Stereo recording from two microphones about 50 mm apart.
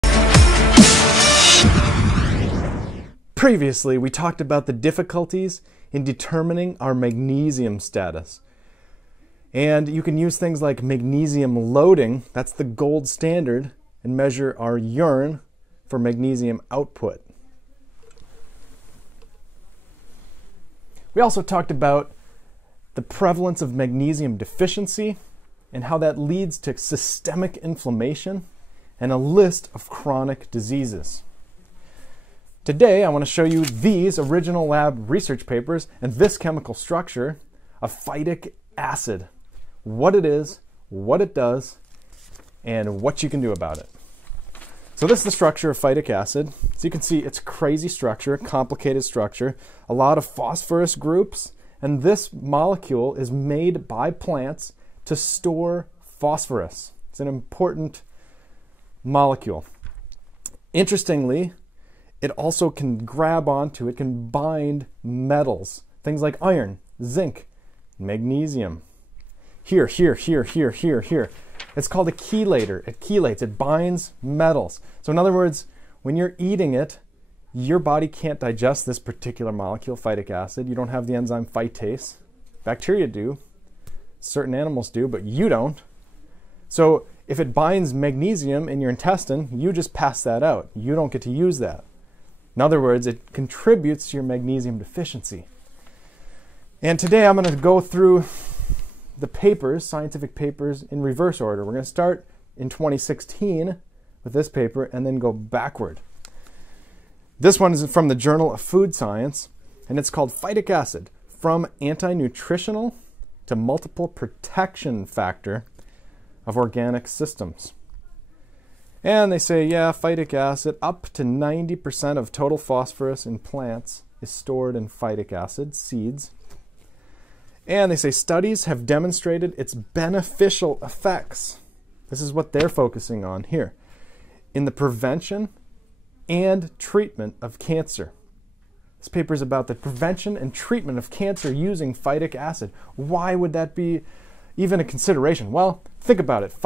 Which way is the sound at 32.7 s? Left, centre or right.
Right.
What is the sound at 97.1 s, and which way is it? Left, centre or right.
Speech, right.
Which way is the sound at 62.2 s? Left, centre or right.
Right.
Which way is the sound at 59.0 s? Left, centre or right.
Right.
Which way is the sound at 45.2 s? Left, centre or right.
Right.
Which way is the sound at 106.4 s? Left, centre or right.
Right.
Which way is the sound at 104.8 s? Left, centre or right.
Right.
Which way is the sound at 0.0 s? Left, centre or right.
Centre.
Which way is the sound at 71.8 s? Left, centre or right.
Right.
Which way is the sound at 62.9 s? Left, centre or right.
Right.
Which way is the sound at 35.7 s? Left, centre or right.
Right.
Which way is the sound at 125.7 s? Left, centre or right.
Right.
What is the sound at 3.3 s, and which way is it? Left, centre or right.
Speech, right.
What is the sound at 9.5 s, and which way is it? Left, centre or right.
Speech, right.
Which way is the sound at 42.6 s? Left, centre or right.
Right.